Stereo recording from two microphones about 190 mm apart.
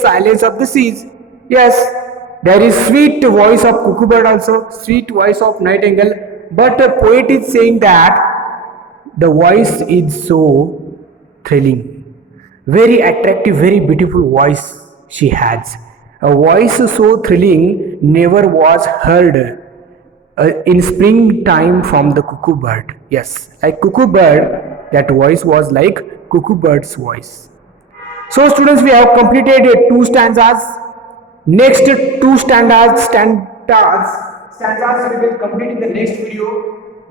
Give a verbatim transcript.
silence of the seas. Yes, there is sweet voice of cuckoo bird also, sweet voice of nightingale, but a poet is saying that the voice is so thrilling, very attractive, very beautiful voice she has. A voice so thrilling never was heard uh, in springtime from the cuckoo bird. Yes, like cuckoo bird, that voice was like cuckoo bird's voice. So students, we have completed two stanzas. Next two stanzas, stanzas, stanzas we will complete in the next video.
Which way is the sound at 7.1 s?
40° right (ahead or behind).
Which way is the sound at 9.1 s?
50° right (ahead or behind).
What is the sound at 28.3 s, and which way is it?
A man's voice, 40° right (ahead or behind).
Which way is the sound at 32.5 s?
45° right (ahead or behind).